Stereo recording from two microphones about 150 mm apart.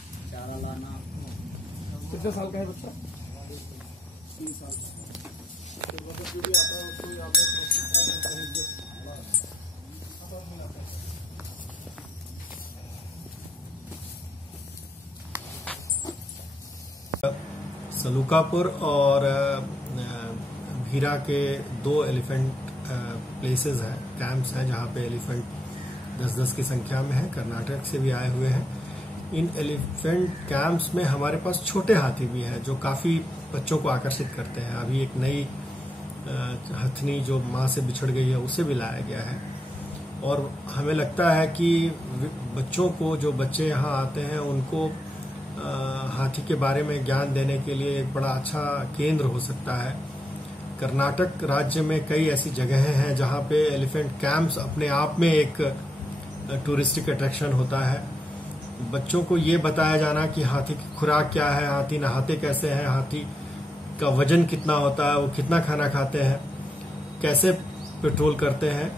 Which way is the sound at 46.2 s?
10° left (ahead or behind).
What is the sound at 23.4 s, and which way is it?
Speech, 10° left (ahead or behind).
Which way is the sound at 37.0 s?
5° left (ahead or behind).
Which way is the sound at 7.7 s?
90° left.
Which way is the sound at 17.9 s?
10° left (ahead or behind).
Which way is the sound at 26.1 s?
10° left (ahead or behind).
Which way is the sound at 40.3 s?
10° left (ahead or behind).